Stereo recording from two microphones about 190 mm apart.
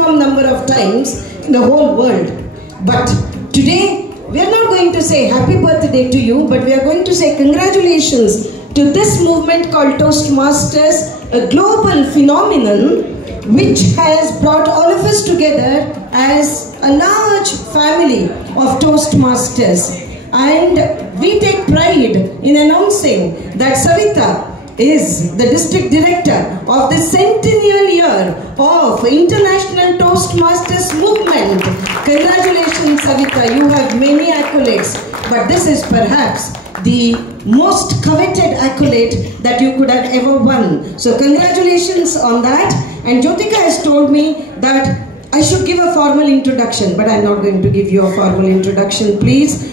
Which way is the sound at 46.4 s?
55° right (ahead or behind).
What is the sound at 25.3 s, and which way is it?
A woman's voice, 55° right (ahead or behind).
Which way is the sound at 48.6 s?
55° right (ahead or behind).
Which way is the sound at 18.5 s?
60° right (ahead or behind).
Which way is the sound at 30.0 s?
50° right (ahead or behind).